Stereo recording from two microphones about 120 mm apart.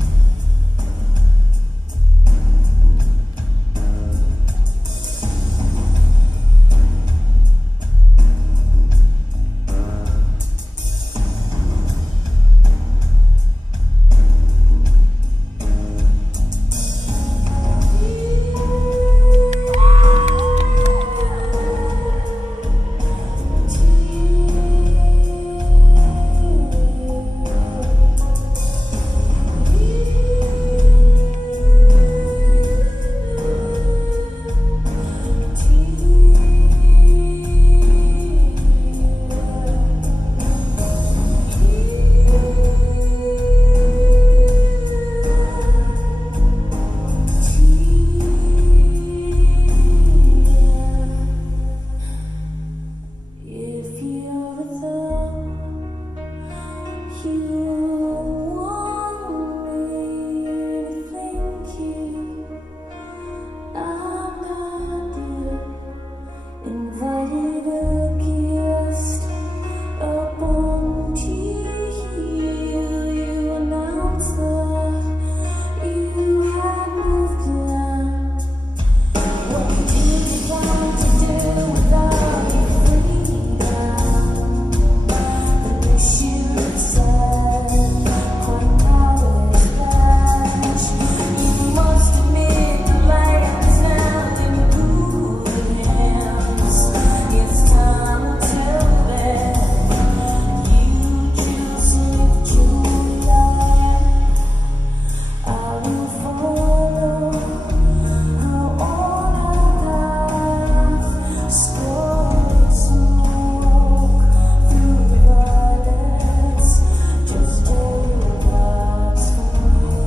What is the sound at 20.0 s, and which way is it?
Music, 55° right (ahead or behind).